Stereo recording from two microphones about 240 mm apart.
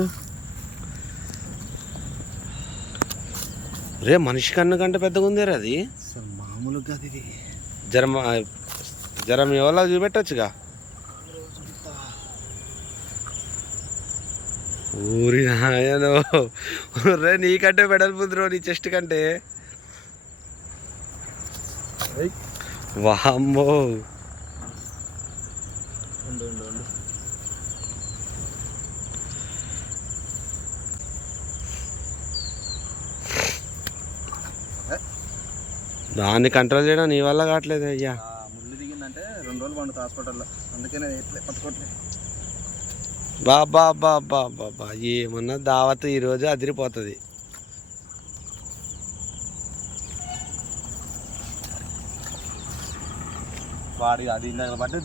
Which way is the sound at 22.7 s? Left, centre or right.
Centre.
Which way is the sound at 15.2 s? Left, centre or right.
Centre.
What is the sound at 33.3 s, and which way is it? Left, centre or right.
Cricket, centre.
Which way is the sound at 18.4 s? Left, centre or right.
Centre.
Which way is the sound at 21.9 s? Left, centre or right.
Centre.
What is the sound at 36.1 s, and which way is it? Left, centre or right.
Speech, centre.